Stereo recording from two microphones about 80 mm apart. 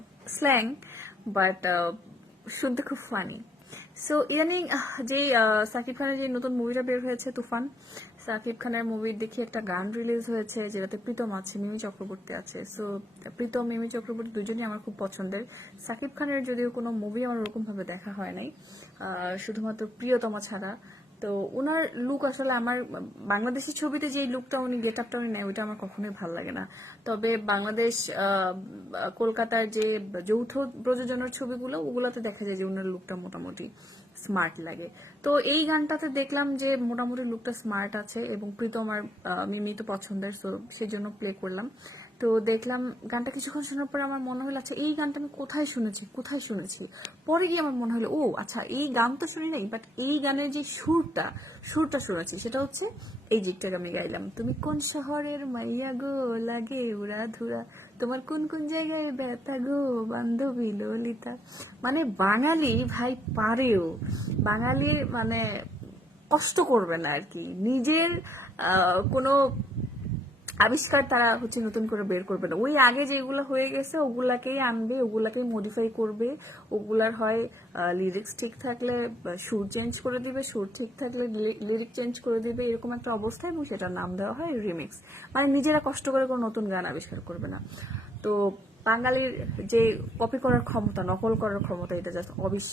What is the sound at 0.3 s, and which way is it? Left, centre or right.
A woman's voice, right.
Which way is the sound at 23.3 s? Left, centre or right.
Right.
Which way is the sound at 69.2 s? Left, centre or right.
Right.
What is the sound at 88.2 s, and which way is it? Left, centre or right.
A woman's voice, right.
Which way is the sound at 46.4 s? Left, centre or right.
Right.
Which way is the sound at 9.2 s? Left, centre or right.
Right.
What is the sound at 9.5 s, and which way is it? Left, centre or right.
A woman's voice, right.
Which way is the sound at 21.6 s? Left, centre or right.
Right.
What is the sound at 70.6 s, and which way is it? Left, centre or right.
A woman's voice, right.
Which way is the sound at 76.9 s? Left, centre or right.
Right.